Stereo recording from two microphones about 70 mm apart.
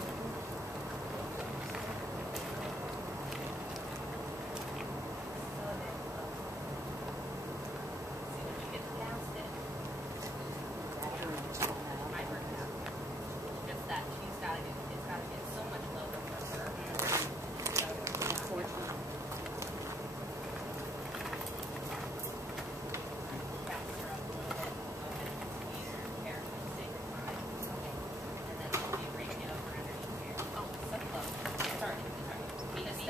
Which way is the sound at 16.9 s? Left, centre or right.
Right.